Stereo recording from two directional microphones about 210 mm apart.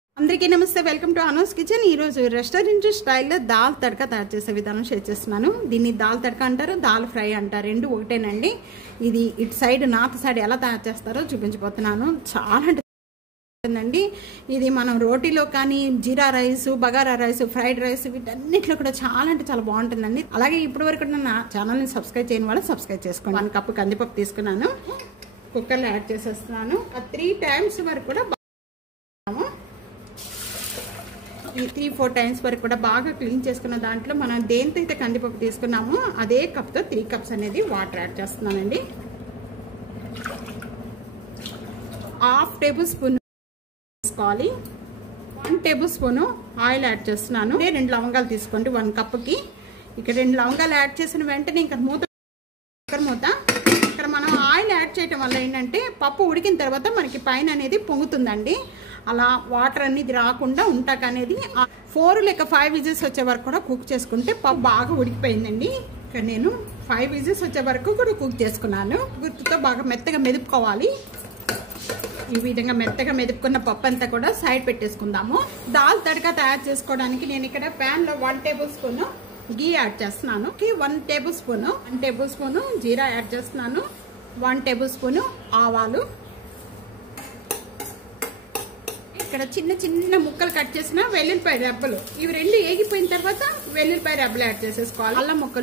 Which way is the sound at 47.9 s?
55° right (ahead or behind).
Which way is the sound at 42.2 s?
55° right (ahead or behind).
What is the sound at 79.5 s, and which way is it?
A woman's voice, 55° right (ahead or behind).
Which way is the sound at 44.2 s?
55° right (ahead or behind).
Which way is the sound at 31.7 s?
50° right (ahead or behind).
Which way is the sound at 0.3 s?
50° right (ahead or behind).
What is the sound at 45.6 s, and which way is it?
A woman's voice, 50° right (ahead or behind).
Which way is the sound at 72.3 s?
50° right (ahead or behind).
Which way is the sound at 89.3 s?
50° right (ahead or behind).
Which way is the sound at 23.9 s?
55° right (ahead or behind).